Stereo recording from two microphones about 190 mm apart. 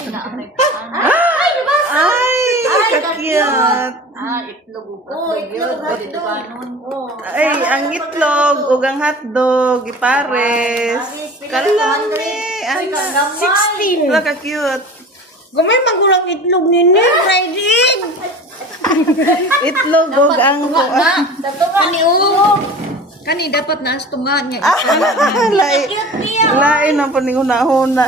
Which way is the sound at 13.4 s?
50° left (ahead or behind).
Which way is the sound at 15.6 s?
70° left (ahead or behind).